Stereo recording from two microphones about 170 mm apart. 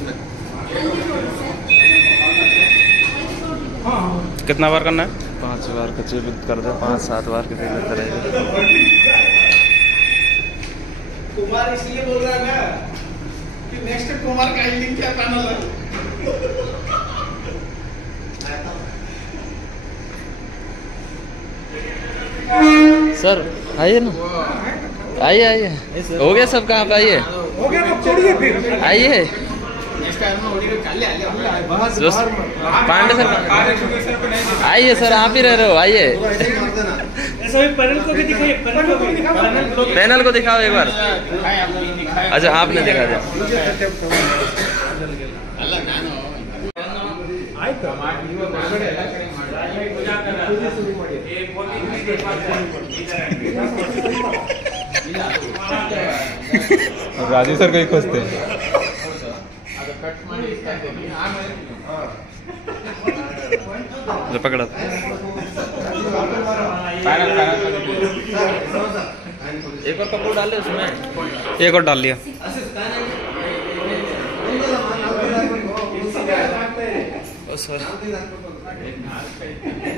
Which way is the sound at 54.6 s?
90° left.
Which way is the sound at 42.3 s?
5° left (ahead or behind).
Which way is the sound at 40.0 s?
15° left (ahead or behind).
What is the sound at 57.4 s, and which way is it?
A man's voice, 35° right (ahead or behind).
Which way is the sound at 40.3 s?
Centre (ahead or behind).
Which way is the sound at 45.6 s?
50° left (ahead or behind).